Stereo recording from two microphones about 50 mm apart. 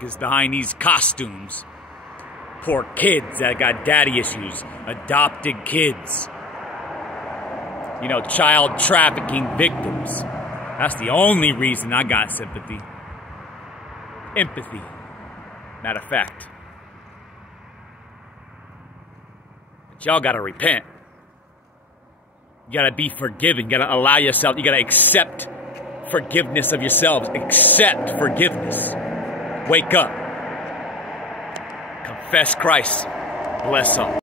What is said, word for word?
is behind these costumes. Poor kids that got daddy issues, adopted kids, you know, child trafficking victims. That's the only reason I got sympathy. Empathy, matter of fact. But y'all gotta repent. You gotta be forgiven. You gotta allow yourself, you gotta accept forgiveness of yourselves. Accept forgiveness. Wake up. Confess Christ. Bless all.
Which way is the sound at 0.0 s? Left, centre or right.
Left.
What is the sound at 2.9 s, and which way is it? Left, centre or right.
Speech, left.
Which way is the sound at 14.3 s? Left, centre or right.
Left.